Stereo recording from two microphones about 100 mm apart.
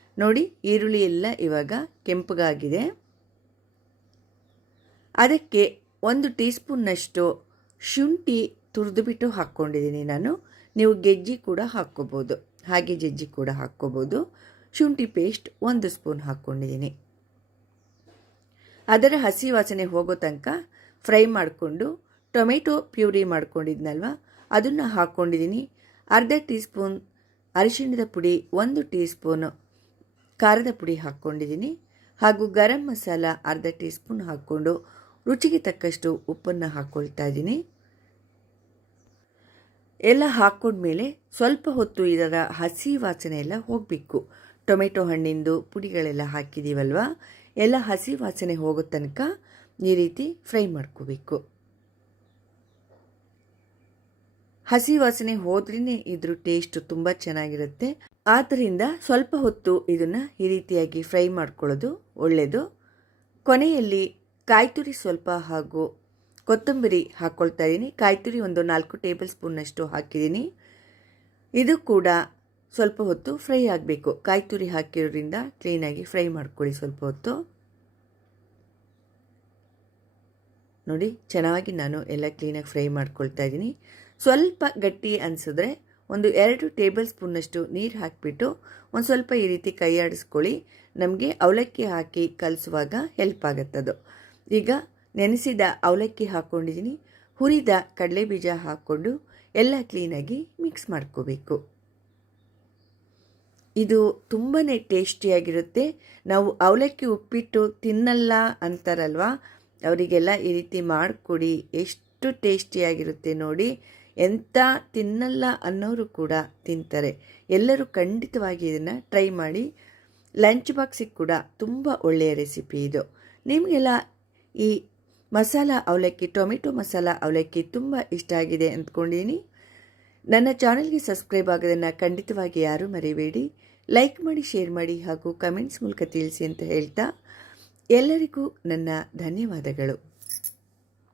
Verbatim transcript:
ನೋಡಿ, ಈರುಳ್ಳಿ ಎಲ್ಲ ಇವಾಗ ಕೆಂಪಗಾಗಿದೆ. ಅದಕ್ಕೆ ಒಂದು ಟೀ ಸ್ಪೂನ್ನಷ್ಟು ಶುಂಠಿ ತುರಿದುಬಿಟ್ಟು ಹಾಕ್ಕೊಂಡಿದ್ದೀನಿ ನಾನು. ನೀವು ಗೆಜ್ಜಿ ಕೂಡ ಹಾಕ್ಕೋಬೋದು, ಹಾಗೆ ಜಜ್ಜಿ ಕೂಡ ಹಾಕ್ಕೋಬೋದು. ಶುಂಠಿ ಪೇಸ್ಟ್ ಒಂದು ಸ್ಪೂನ್ ಹಾಕ್ಕೊಂಡಿದ್ದೀನಿ. ಅದರ ಹಸಿ ವಾಸನೆ ಹೋಗೋ ತನಕ ಫ್ರೈ ಮಾಡಿಕೊಂಡು ಟೊಮೆಟೊ ಪ್ಯೂರಿ ಮಾಡ್ಕೊಂಡಿದ್ನಲ್ವ ಅದನ್ನು ಹಾಕ್ಕೊಂಡಿದ್ದೀನಿ. ಅರ್ಧ ಟೀ ಸ್ಪೂನ್ ಅರಿಶಿಣದ ಪುಡಿ, ಒಂದು ಟೀ ಸ್ಪೂನು ಖಾರದ ಪುಡಿ ಹಾಕ್ಕೊಂಡಿದ್ದೀನಿ. ಹಾಗೂ ಗರಂ ಮಸಾಲ ಅರ್ಧ ಟೀ ಸ್ಪೂನ್ ಹಾಕ್ಕೊಂಡು ರುಚಿಗೆ ತಕ್ಕಷ್ಟು ಉಪ್ಪನ್ನು ಹಾಕ್ಕೊಳ್ತಾ ಇದ್ದೀನಿ. ಎಲ್ಲ ಹಾಕ್ಕೊಂಡ್ಮೇಲೆ ಸ್ವಲ್ಪ ಹೊತ್ತು ಇದರ ಹಸಿ ವಾಸನೆ ಎಲ್ಲ ಹೋಗಬೇಕು. ಟೊಮೆಟೊ ಹಣ್ಣಿಂದು ಪುಡಿಗಳೆಲ್ಲ ಹಾಕಿದ್ದೀವಲ್ವ, ಎಲ್ಲ ಹಸಿ ವಾಸನೆ ಹೋಗೋ ತನಕ ಈ ರೀತಿ ಫ್ರೈ ಮಾಡ್ಕೋಬೇಕು. ಹಸಿ ವಾಸನೆ ಹೋದ್ರೇ ಇದ್ರ ಟೇಸ್ಟ್ ತುಂಬ ಚೆನ್ನಾಗಿರುತ್ತೆ. ಆದ್ದರಿಂದ ಸ್ವಲ್ಪ ಹೊತ್ತು ಇದನ್ನು ಈ ರೀತಿಯಾಗಿ ಫ್ರೈ ಮಾಡ್ಕೊಳ್ಳೋದು ಒಳ್ಳೆಯದು. ಕೊನೆಯಲ್ಲಿ ಕಾಯಿ ತುರಿ ಸ್ವಲ್ಪ ಹಾಗೂ ಕೊತ್ತಂಬರಿ ಹಾಕ್ಕೊಳ್ತಾ ಇದ್ದೀನಿ. ಕಾಯಿ ತುರಿ ಒಂದು ನಾಲ್ಕು ಟೇಬಲ್ ಸ್ಪೂನ್ನಷ್ಟು ಹಾಕಿದ್ದೀನಿ. ಇದು ಕೂಡ ಸ್ವಲ್ಪ ಹೊತ್ತು ಫ್ರೈ ಆಗಬೇಕು. ಕಾಯಿ ತುರಿ ಹಾಕಿರೋದ್ರಿಂದ ಕ್ಲೀನಾಗಿ ಫ್ರೈ ಮಾಡ್ಕೊಳ್ಳಿ ಸ್ವಲ್ಪ ಹೊತ್ತು. ನೋಡಿ, ಚೆನ್ನಾಗಿ ನಾನು ಎಲ್ಲ ಕ್ಲೀನಾಗಿ ಫ್ರೈ ಮಾಡ್ಕೊಳ್ತಾ ಇದ್ದೀನಿ. ಸ್ವಲ್ಪ ಗಟ್ಟಿ ಅನಿಸಿದ್ರೆ ಒಂದು ಎರಡು ಟೇಬಲ್ ಸ್ಪೂನ್ನಷ್ಟು ನೀರು ಹಾಕಿಬಿಟ್ಟು ಒಂದು ಸ್ವಲ್ಪ ಈ ರೀತಿ ಕೈ ಆಡಿಸ್ಕೊಳ್ಳಿ. ನಮಗೆ ಅವಲಕ್ಕಿ ಹಾಕಿ ಕಲಿಸುವಾಗ ಹೆಲ್ಪ್ ಆಗುತ್ತದು. ಈಗ ನೆನೆಸಿದ ಅವಲಕ್ಕಿ ಹಾಕ್ಕೊಂಡಿದ್ದೀನಿ. ಹುರಿದ ಕಡಲೆ ಬೀಜ ಹಾಕ್ಕೊಂಡು ಎಲ್ಲ ಕ್ಲೀನಾಗಿ ಮಿಕ್ಸ್ ಮಾಡ್ಕೋಬೇಕು. ಇದು ತುಂಬಾ ಟೇಸ್ಟಿಯಾಗಿರುತ್ತೆ. ನಾವು ಅವಲಕ್ಕಿ ಉಪ್ಪಿಟ್ಟು ತಿನ್ನಲ್ಲ ಅಂತಾರಲ್ವ, ಅವರಿಗೆಲ್ಲ ಈ ರೀತಿ ಮಾಡಿಕೊಡಿ. ಎಷ್ಟು ಟೇಸ್ಟಿಯಾಗಿರುತ್ತೆ ನೋಡಿ. ಎಂಥ ತಿನ್ನಲ್ಲ ಅನ್ನೋರು ಕೂಡ ತಿಂತಾರೆ. ಎಲ್ಲರೂ ಖಂಡಿತವಾಗಿ ಇದನ್ನು ಟ್ರೈ ಮಾಡಿ. ಲಂಚ್ ಬಾಕ್ಸಿಗೆ ಕೂಡ ತುಂಬ ಒಳ್ಳೆಯ ರೆಸಿಪಿ ಇದು. ನಿಮಗೆಲ್ಲ ಈ ಮಸಾಲ ಅವಲಕ್ಕಿ, ಟೊಮೆಟೊ ಮಸಾಲ ಅವಲಕ್ಕಿ ತುಂಬ ಇಷ್ಟ ಆಗಿದೆ ಅಂದ್ಕೊಂಡಿದ್ದೀನಿ. ನನ್ನ ಚಾನಲ್ಗೆ ಸಬ್ಸ್ಕ್ರೈಬ್ ಆಗೋದನ್ನು ಖಂಡಿತವಾಗಿ ಯಾರೂ ಮರಿಬೇಡಿ. ಲೈಕ್ ಮಾಡಿ, ಶೇರ್ ಮಾಡಿ ಹಾಗೂ ಕಮೆಂಟ್ಸ್ ಮೂಲಕ ತಿಳಿಸಿ ಅಂತ ಹೇಳ್ತಾ ಎಲ್ಲರಿಗೂ ನನ್ನ ಧನ್ಯವಾದಗಳು.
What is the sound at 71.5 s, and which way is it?
Speech, 30° right (ahead or behind).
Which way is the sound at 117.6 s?
30° right (ahead or behind).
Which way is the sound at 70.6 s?
35° right (ahead or behind).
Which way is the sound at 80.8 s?
30° right (ahead or behind).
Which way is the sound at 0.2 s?
30° right (ahead or behind).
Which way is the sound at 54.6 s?
35° right (ahead or behind).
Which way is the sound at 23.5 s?
40° right (ahead or behind).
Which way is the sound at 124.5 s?
40° right (ahead or behind).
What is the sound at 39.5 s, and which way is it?
A woman's voice, 25° right (ahead or behind).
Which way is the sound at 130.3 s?
35° right (ahead or behind).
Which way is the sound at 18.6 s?
40° right (ahead or behind).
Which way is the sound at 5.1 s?
40° right (ahead or behind).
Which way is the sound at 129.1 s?
35° right (ahead or behind).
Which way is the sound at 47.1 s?
30° right (ahead or behind).